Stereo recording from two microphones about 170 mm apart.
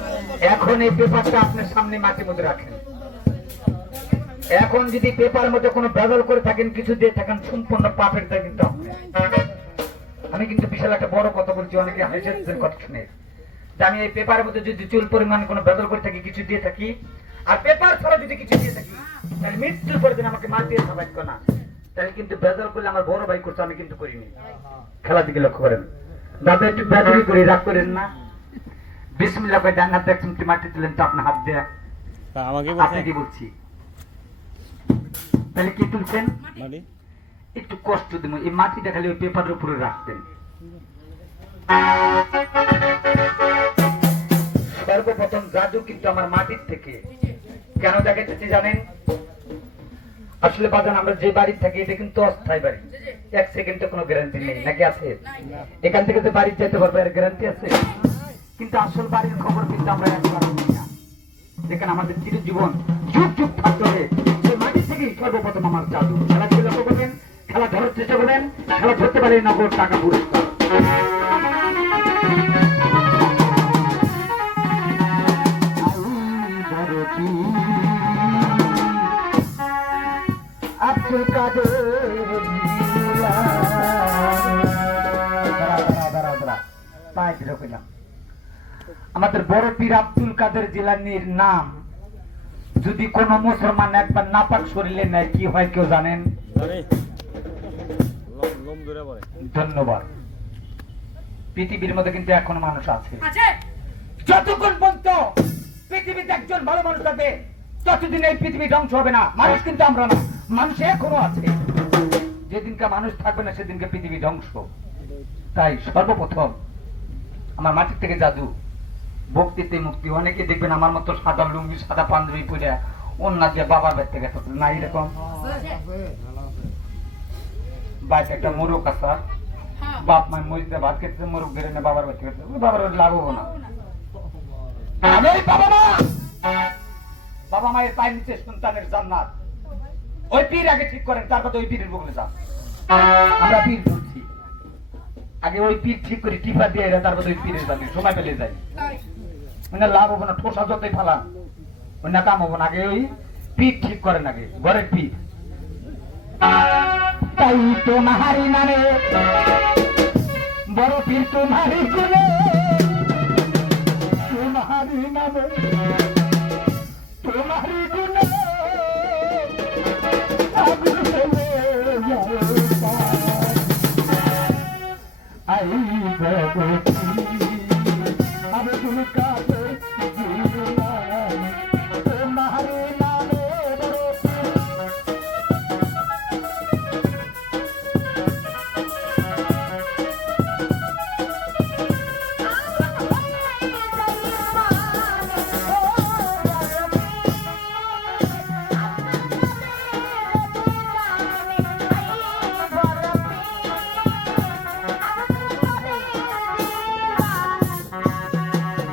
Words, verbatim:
এখন এই পেপারটা আপনার সামনে মাটির মধ্যে রাখেন। এখন যদি পেপার মধ্যে কোনো ভেজাল করে থাকেন, কিছু দিয়ে থাকেন, সম্পূর্ণ পাপের দায় কিন্তু আমি কিন্তু বিশাল একটা বড় কথা বলছি, অনেকে হাসির কথা শুনে যে আমি এই পেপারের মধ্যে যদি চুল পরিমাণ কোনো ভেজাল করে থাকি, কিছু দিয়ে থাকি, আর পেপার ছাড়া যদি কিছু দিয়ে থাকি, তাহলে মৃত্যুর পরে দিন আমাকে মার দিয়ে সাবাইক না, তাহলে কিন্তু ভেজাল করলে আমার বড় ভাই করছে, আমি কিন্তু করিনি। খেলা দিকে লক্ষ্য করেন, দাদা একটু বেদরি করে রাগ করেন না। বিসমিল্লাহ করে ডান হাতে এক চিমটি মাটি দিলেন তো আপনার হাত দেয়া, আপনি কি বলছি তাহলে কি তুলছেন? একটু কষ্ট দিব, এই মাটিটা খালি ওই পেপারের উপরে রাখতেন। সর্বপ্রথম জাদু কিন্তু আমার মাটির থেকে কেন দেখাচ্ছি জানেন? আসলে বাজান আমরা যে বাড়ি থাকি এটা কিন্তু অস্থায়ী বাড়ি, এক সেকেন্ডে কোনো গ্যারান্টি নেই, নাকি আছে? এখান থেকে যে বাড়ি যেতে পারবে এর গ্যারান্টি আছে? কিন্তু আসল বাড়ির খবর কিন্তু আমরা একবার নিই না, যেখানে আমাদের চিরজীবন যুগ যুগ থাকতে হবে সেই মাটির থেকেই সর্বপ্রথম আমার জাদু। খেলা দিয়ে লক্ষ্য করবেন, খেলা ধরার চেষ্টা করবেন, খেলা ধরতে পারে নগদ টাকা পুরস্কার। আব্দুল কাদের আমাদের বড় পীর আব্দুল কাদের জিলানীর নাম যদি কোন মুসলমান একবার নাপাক শরীরে নেয় কি হয় কেউ জানেন? ধন্যবাদ। পৃথিবীর মধ্যে কিন্তু এখনো মানুষ আছে, যতক্ষণ পর্যন্ত পৃথিবীতে একজন ভালো মানুষ থাকবে ততদিন এই পৃথিবী ধ্বংস হবে না। মানুষ কিন্তু আমরা না, মানুষ এখনো আছে, যেদিনকে মানুষ থাকবে না সেদিনকে পৃথিবী ধ্বংস। তাই সর্বপ্রথম আমার মাটির থেকে জাদু, ভক্তিতে মুক্তি। অনেকে দেখবেন আমার মতো সাদা লুঙ্গি সাদা পাঞ্জাবি পরে অন্য যে বাবার বাড়ি থেকে না, এরকম বাড়িতে একটা মোরগ আসা, বাপ মায়ের মরিতে ভাত খেতেছে, মোরগ বেড়ে না বাবার বাড়ি থেকে, বাবার বাড়ি লাভ হবো না। বাবা মা বাবা মায়ের পায়ের নিচে সন্তানের জান্নাত, ওই পীর আগে ঠিক করেন, তারপর ওই পীরের বলে যান। আমরা পীর বলছি, আগে ওই পীর ঠিক করে টিপা দিয়ে তারপর ওই পীরের জানি সময় পেলে যাই, মানে লাভ হবো না, ঠোসা যতই ফালান ওই না কাম হবো না। আগে ওই পীর ঠিক করেন, আগে ঘরের পীর। তাই তোমারি নামে বড় পীর, তোমারি গুণে তোমারি নামে তোমারি গুণে আই ভগবতী আব্দুল কাদের জিলানী তোমারি নামে বড়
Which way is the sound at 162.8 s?
40° right (ahead or behind).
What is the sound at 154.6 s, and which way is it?
A man's voice, 35° right (ahead or behind).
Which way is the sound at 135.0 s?
35° right (ahead or behind).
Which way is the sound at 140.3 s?
35° right (ahead or behind).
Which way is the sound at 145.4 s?
30° right (ahead or behind).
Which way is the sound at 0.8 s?
85° left.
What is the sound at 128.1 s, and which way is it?
Speech, 40° right (ahead or behind).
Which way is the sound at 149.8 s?
30° right (ahead or behind).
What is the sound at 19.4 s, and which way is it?
Speech, 45° left (ahead or behind).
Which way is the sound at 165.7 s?
40° right (ahead or behind).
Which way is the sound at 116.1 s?
35° right (ahead or behind).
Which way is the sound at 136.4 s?
40° right (ahead or behind).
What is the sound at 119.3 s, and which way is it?
Speech, 35° right (ahead or behind).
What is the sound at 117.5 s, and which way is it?
Speech, 35° right (ahead or behind).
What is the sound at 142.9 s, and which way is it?
Speech, 30° right (ahead or behind).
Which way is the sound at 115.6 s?
35° right (ahead or behind).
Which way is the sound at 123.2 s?
35° right (ahead or behind).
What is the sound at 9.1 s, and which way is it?
Music, 55° left (ahead or behind).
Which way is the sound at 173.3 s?
45° right (ahead or behind).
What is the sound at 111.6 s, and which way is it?
Drum, 40° right (ahead or behind).